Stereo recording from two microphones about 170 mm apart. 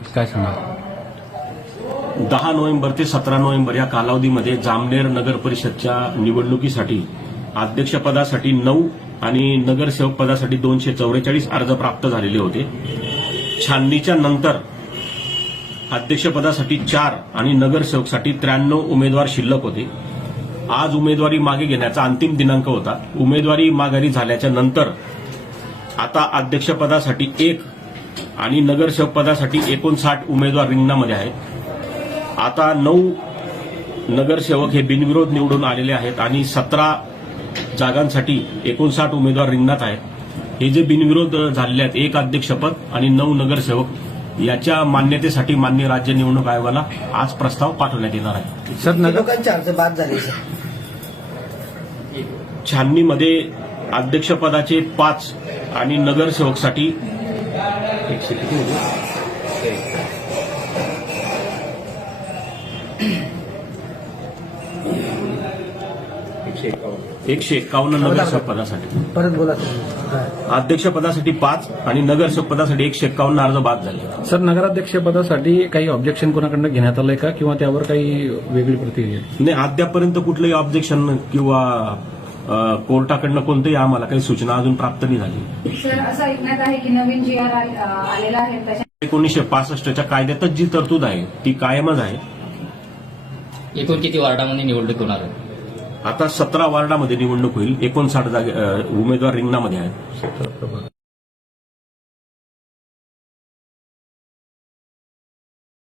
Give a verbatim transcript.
काय सांगा? दहा नोव्हेंबर ते सतरा नोव्हेंबर या कालावधीमध्ये जामनेर नगर परिषदच्या निवडणुकीसाठी अध्यक्षपदासाठी नऊ आणि नगरसेवक पदासाठी दोनशे चौवेचाळीस अर्ज प्राप्त झालेले होते. छाननीच्या नंतर अध्यक्षपदासाठी चार आणि नगरसेवकसाठी त्र्याण्णव उमेदवार शिल्लक होते. आज उमेदवारी मागे घेण्याचा अंतिम दिनांक होता. उमेदवारी माघारी झाल्याच्या नंतर आता अध्यक्षपदासाठी एक आणि नगरसेवक पदासाठी एकोणसाठ उमेदवार रिंगणामध्ये आहेत. आता नऊ नगरसेवक हे बिनविरोध निवडून आलेले आहेत आणि सतरा जागांसाठी एकोणसाठ उमेदवार रिंगणात आहेत. हे जे बिनविरोध झालेले आहेत, एक अध्यक्षपद आणि नऊ नगरसेवक, याच्या मान्यतेसाठी माननीय राज्य निवडणूक आयोगाला आज प्रस्ताव पाठवण्यात येणार आहे. सर, लोकांचे अर्ज बाद झाले. छाननीमध्ये अध्यक्षपदाचे पाच आणि नगरसेवकसाठी एकशे किती होते? एकशे एक्कावन्न नगरसेवक पदासाठी. परत बोला. अध्यक्षपदासाठी पाच आणि नगरसेवक पदासाठी एकशे एक्कावन्न अर्ज बाद झाले. सर, नगराध्यक्ष पदासाठी काही ऑब्जेक्शन कोणाकडनं घेण्यात आलंय का, किंवा त्यावर काही वेगळी प्रतिक्रिया? नाही, अद्यापर्यंत कुठलंही ऑब्जेक्शन किंवा कोर्टाकडनं कोणतेही आम्हाला काही सूचना अजून प्राप्त नाही झाली. सर, असं ऐकण्यात आहे की नवीन जी आर आलेला आहे एकोणीसशे पासष्टच्या कायद्यातच जी तरतूद आहे ती कायमच आहे. एकूण किती वार्डामध्ये निवडणूक होणार आहे? आता सतरा वार्डामध्ये निवडणूक होईल. एकोणसाठ जागे उमेदवार रिंगणामध्ये आहेत.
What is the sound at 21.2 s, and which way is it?
A man's voice, centre (ahead or behind).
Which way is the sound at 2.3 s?
Centre (ahead or behind).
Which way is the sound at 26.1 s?
Centre (ahead or behind).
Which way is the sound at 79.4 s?
Centre (ahead or behind).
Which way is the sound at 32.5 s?
Centre (ahead or behind).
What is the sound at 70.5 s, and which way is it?
Speech, centre (ahead or behind).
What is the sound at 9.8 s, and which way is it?
A man's voice, centre (ahead or behind).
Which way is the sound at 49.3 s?
20° left (ahead or behind).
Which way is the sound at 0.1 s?
Centre (ahead or behind).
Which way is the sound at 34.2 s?
Centre (ahead or behind).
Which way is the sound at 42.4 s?
Centre (ahead or behind).